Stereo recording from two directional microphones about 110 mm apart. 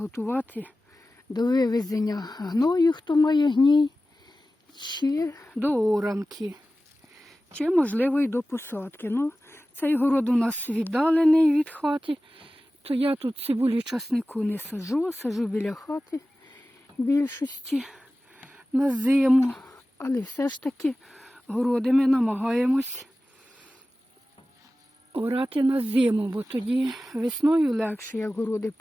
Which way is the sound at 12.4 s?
55° right (ahead or behind).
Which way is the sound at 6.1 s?
35° right (ahead or behind).